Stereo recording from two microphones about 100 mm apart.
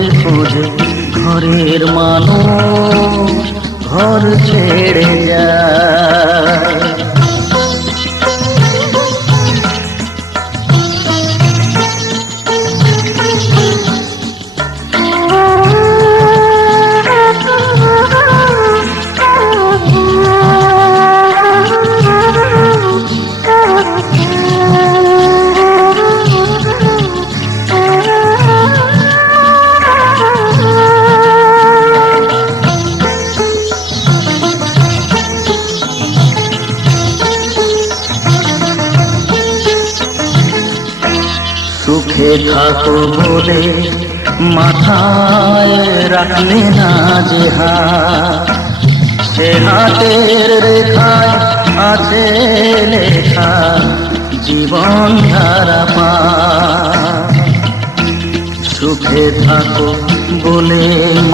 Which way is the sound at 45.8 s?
30° right (ahead or behind).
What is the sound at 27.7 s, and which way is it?
Music of bollywood, 30° right (ahead or behind).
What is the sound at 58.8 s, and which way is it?
Music, 35° right (ahead or behind).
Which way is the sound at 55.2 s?
40° right (ahead or behind).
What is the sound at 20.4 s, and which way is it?
Music, 35° right (ahead or behind).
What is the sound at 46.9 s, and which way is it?
Music, 45° right (ahead or behind).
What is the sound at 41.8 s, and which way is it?
Music, 35° right (ahead or behind).